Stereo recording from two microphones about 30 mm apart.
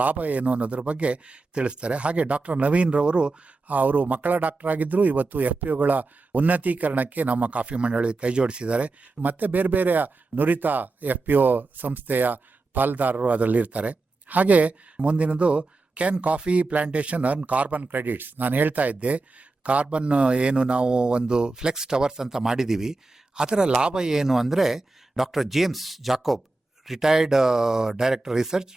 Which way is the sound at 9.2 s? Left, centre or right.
Right.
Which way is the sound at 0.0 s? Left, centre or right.
Right.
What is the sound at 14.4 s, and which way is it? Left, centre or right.
Speech, right.